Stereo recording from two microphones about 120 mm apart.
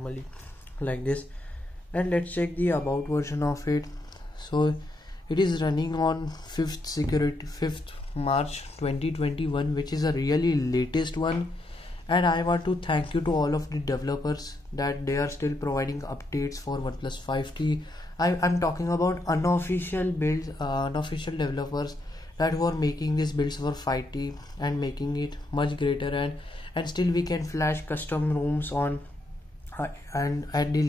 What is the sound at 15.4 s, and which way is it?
Speech, 25° left (ahead or behind).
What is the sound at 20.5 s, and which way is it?
Speech, 40° left (ahead or behind).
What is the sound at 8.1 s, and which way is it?
Speech, 55° left (ahead or behind).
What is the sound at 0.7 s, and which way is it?
Speech, 10° left (ahead or behind).